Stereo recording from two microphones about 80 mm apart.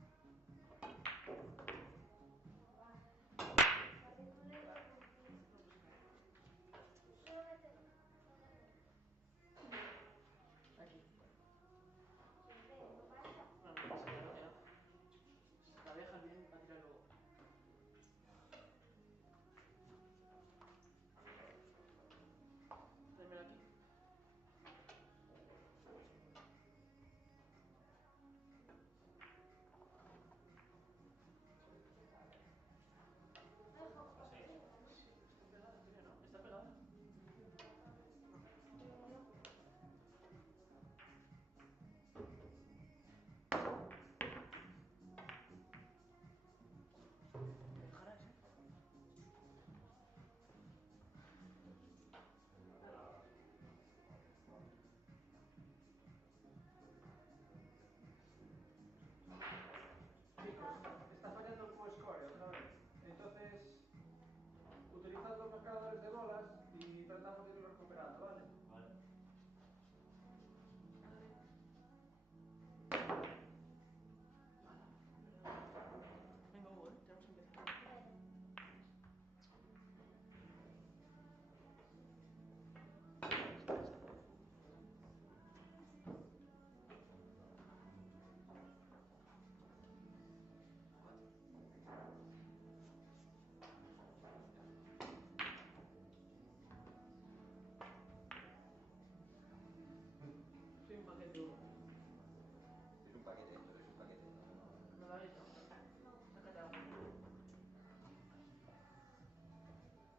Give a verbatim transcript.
La dejas bien para tirar luego. Tráemela aquí. ¿Está pegada? Chicos, está fallando el Q-Score otra vez. Entonces, utilizad los marcadores de bolas y tratamos de irlo recuperando, ¿vale? Vale. Venga, Hugo, ¿eh? Tenemos que empezar. Soy un paquete, Hugo. Es un paquete, esto es un paquete. ¿No lo has visto? Sácate abajo.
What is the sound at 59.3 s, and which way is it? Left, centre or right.
Music, right.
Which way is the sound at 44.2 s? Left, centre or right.
Centre.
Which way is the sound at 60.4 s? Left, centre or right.
Centre.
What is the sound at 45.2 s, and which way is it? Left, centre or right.
Music, centre.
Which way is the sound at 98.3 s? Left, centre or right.
Centre.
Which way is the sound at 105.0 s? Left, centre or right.
Centre.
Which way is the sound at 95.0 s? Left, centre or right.
Centre.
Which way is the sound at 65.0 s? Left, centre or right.
Right.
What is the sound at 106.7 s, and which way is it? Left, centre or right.
Music, centre.